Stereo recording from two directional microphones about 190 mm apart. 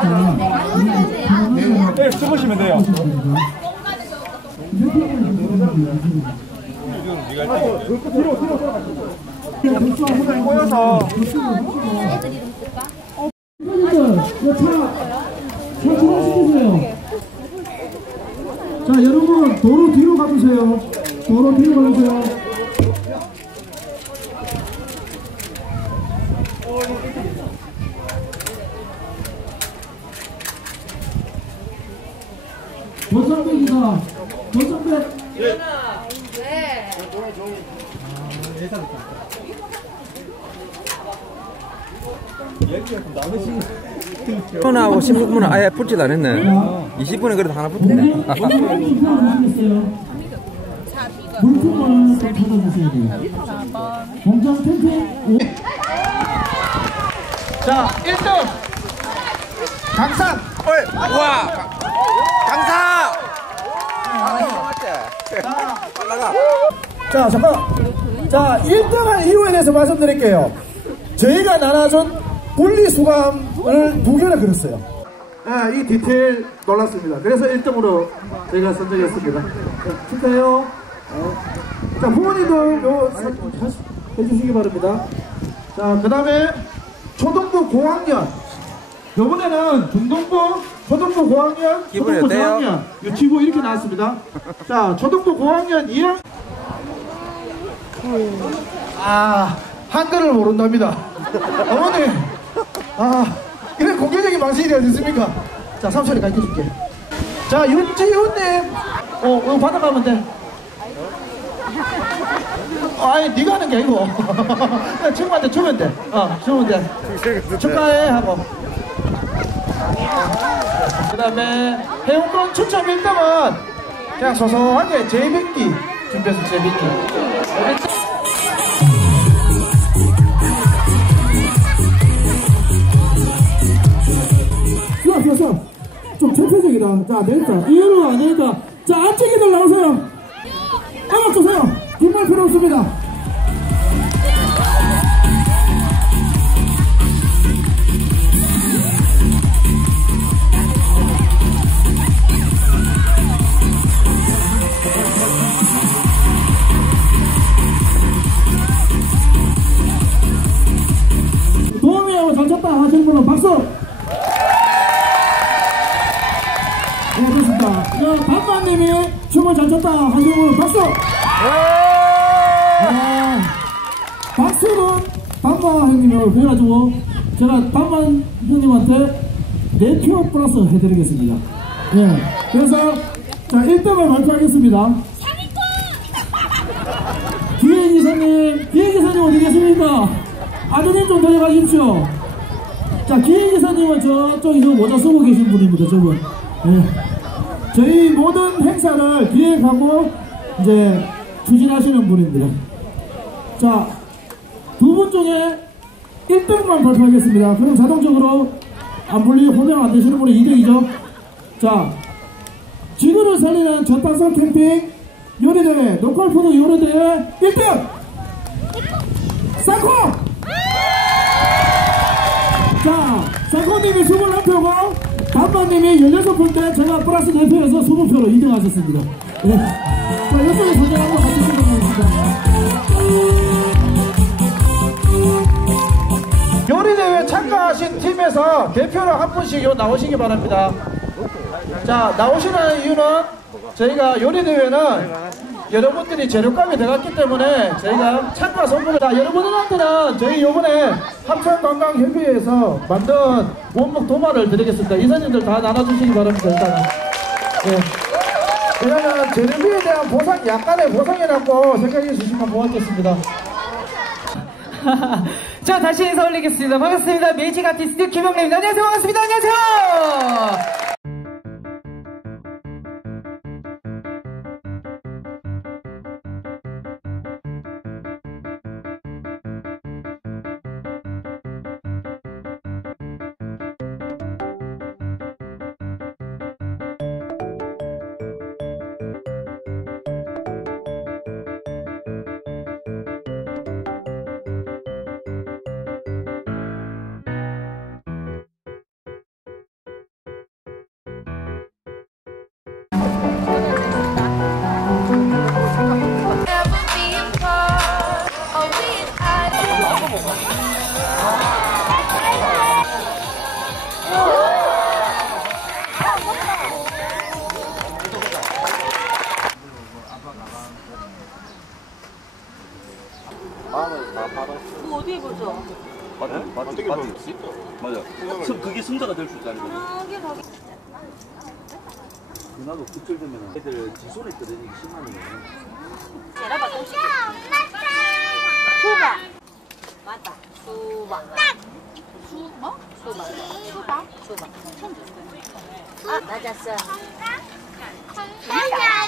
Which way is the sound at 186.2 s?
35° right (ahead or behind).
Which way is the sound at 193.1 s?
30° right (ahead or behind).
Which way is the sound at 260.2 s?
Centre (ahead or behind).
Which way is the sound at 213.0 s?
30° right (ahead or behind).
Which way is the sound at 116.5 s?
5° right (ahead or behind).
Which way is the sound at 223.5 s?
30° right (ahead or behind).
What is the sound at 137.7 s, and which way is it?
A woman's voice, 35° right (ahead or behind).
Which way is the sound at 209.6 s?
35° right (ahead or behind).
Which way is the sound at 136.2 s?
30° right (ahead or behind).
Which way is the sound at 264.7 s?
5° right (ahead or behind).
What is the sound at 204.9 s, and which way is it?
Female singing, 30° right (ahead or behind).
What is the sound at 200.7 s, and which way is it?
Speech, 35° right (ahead or behind).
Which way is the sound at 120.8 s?
10° right (ahead or behind).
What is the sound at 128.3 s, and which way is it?
Music, 30° right (ahead or behind).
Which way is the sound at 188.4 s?
35° right (ahead or behind).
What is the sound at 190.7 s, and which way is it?
Speech, 30° right (ahead or behind).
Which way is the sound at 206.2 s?
35° right (ahead or behind).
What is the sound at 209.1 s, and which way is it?
Speech, 30° right (ahead or behind).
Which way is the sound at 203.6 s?
30° right (ahead or behind).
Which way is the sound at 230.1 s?
35° right (ahead or behind).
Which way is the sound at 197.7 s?
30° right (ahead or behind).